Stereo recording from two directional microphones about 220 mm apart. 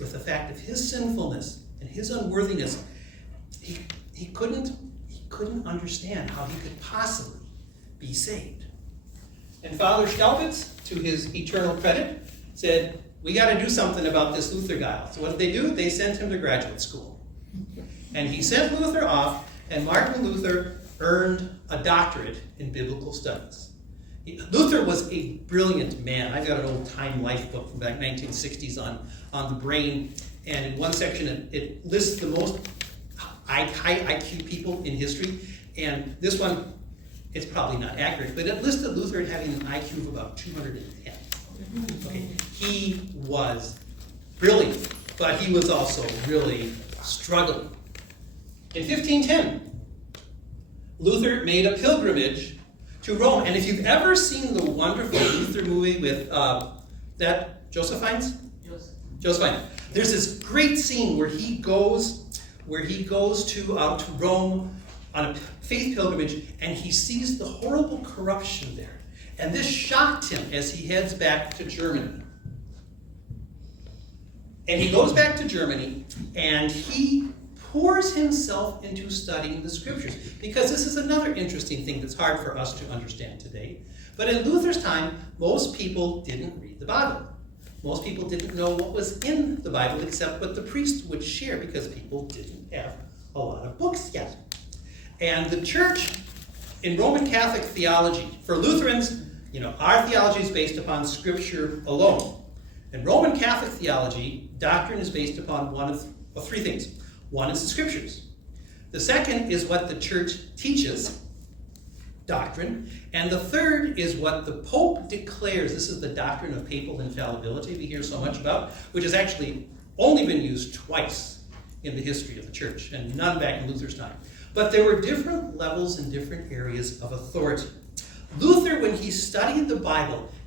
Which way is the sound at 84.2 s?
45° right (ahead or behind).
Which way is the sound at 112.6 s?
50° right (ahead or behind).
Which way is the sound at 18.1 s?
45° right (ahead or behind).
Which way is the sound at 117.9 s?
45° right (ahead or behind).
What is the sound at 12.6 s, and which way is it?
Speech, 40° right (ahead or behind).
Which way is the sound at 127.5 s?
45° right (ahead or behind).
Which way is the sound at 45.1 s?
55° left (ahead or behind).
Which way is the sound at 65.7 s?
45° right (ahead or behind).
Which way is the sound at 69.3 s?
45° right (ahead or behind).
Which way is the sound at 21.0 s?
50° right (ahead or behind).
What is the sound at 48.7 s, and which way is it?
A man's voice, 40° right (ahead or behind).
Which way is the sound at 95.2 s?
45° right (ahead or behind).